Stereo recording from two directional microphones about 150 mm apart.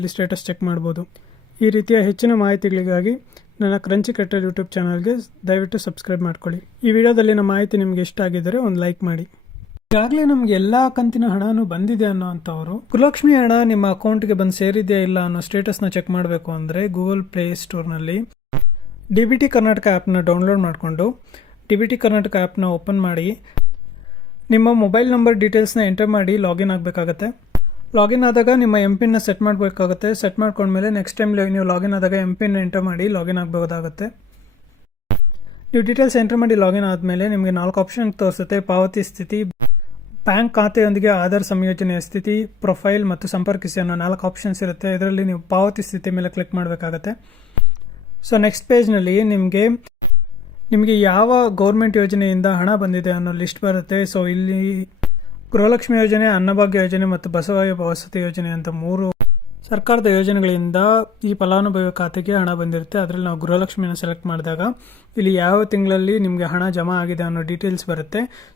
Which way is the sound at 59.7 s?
40° left (ahead or behind).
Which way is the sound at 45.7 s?
20° left (ahead or behind).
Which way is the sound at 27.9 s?
35° left (ahead or behind).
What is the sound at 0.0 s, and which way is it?
Speech, 30° left (ahead or behind).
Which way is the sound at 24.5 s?
25° left (ahead or behind).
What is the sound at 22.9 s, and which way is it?
Speech, 35° left (ahead or behind).